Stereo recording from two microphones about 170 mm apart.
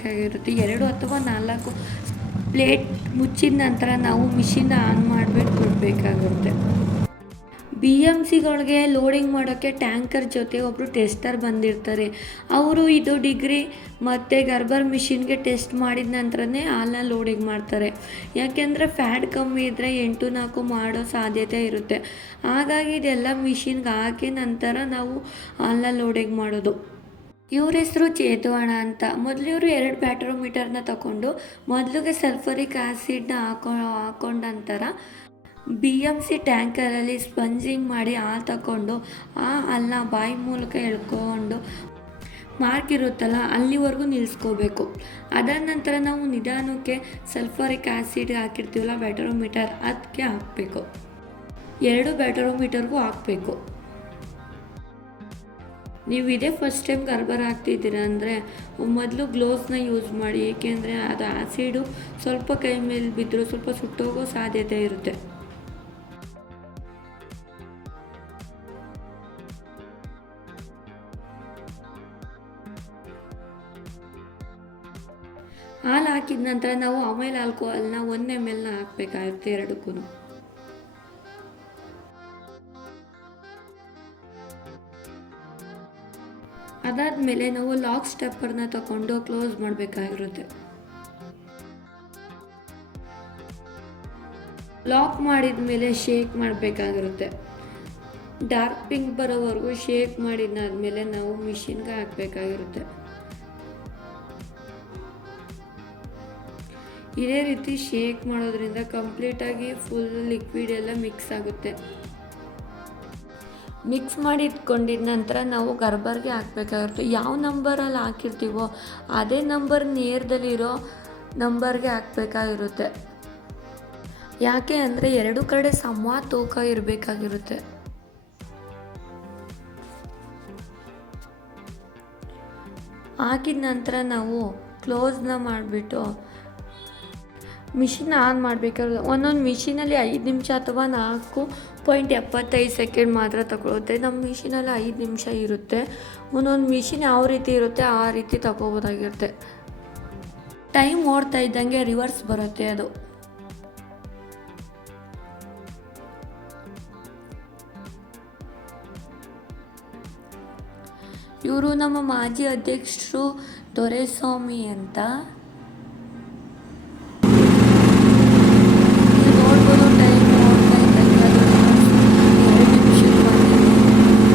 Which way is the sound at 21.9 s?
55° left (ahead or behind).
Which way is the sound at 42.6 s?
60° left (ahead or behind).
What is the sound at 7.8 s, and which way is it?
A woman's voice, 50° left (ahead or behind).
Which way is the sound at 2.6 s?
55° left (ahead or behind).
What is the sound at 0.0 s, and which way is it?
A woman's voice, 55° left (ahead or behind).